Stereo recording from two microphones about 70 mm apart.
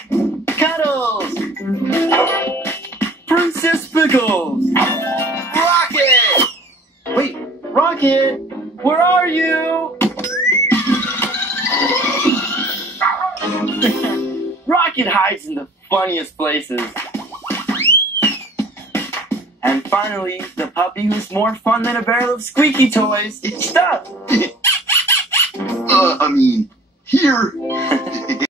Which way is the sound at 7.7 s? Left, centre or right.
Left.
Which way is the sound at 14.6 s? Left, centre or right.
Left.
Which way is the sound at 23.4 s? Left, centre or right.
Left.